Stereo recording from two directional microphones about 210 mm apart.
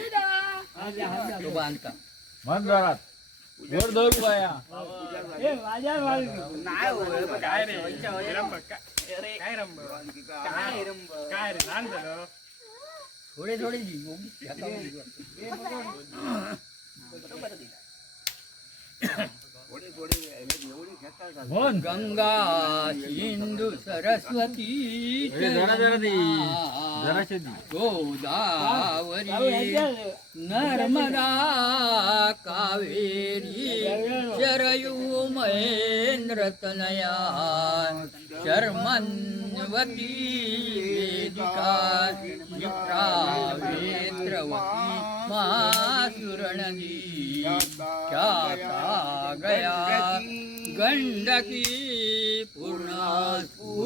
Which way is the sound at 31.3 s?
15° right (ahead or behind).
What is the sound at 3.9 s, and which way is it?
Speech, 25° left (ahead or behind).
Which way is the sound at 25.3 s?
55° left (ahead or behind).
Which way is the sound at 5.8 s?
20° right (ahead or behind).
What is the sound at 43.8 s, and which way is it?
Speech, 15° right (ahead or behind).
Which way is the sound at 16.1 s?
10° right (ahead or behind).